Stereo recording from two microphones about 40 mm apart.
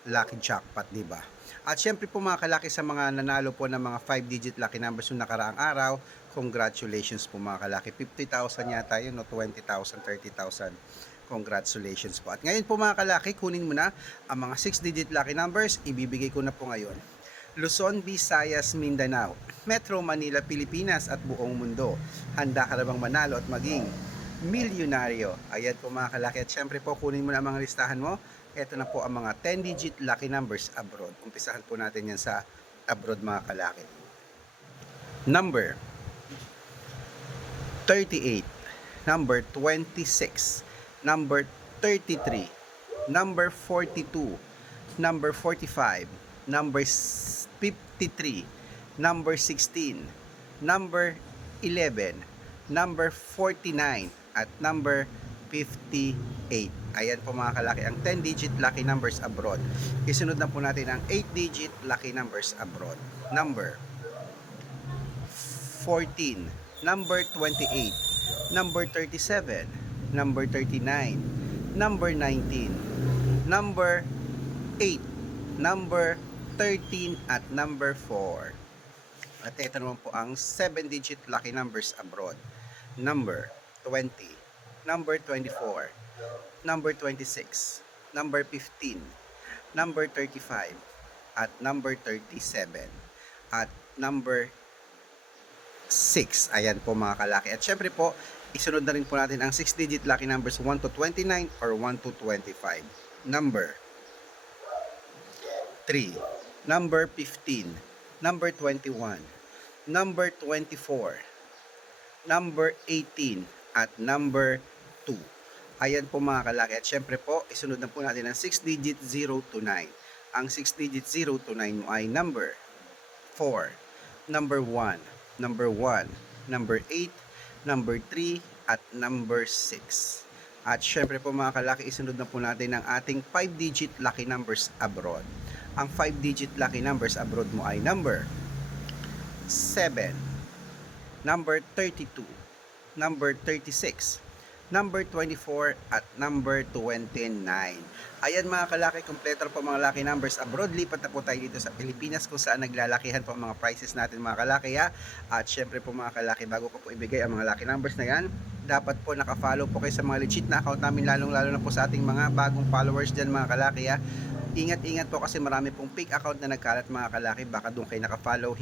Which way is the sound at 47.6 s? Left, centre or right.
Left.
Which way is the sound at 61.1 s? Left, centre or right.
Left.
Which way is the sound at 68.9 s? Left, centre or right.
Left.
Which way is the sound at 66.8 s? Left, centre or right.
Left.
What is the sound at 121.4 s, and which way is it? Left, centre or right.
Speech, left.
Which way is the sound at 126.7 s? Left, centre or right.
Left.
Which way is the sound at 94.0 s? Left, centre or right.
Left.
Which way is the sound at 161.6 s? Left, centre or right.
Left.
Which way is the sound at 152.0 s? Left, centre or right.
Left.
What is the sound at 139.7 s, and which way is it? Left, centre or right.
Speech, left.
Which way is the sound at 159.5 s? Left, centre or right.
Left.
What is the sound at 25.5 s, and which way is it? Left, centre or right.
A man's voice, left.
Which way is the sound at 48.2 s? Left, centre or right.
Centre.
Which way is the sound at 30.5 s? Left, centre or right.
Left.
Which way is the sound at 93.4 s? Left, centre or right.
Left.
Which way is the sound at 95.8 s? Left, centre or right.
Left.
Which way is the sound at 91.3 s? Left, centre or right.
Left.